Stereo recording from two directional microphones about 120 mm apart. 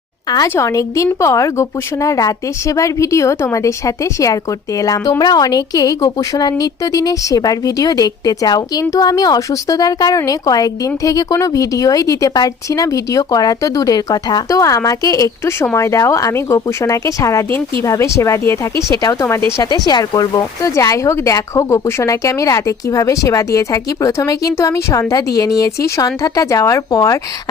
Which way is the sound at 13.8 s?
30° left (ahead or behind).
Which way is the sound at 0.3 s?
30° left (ahead or behind).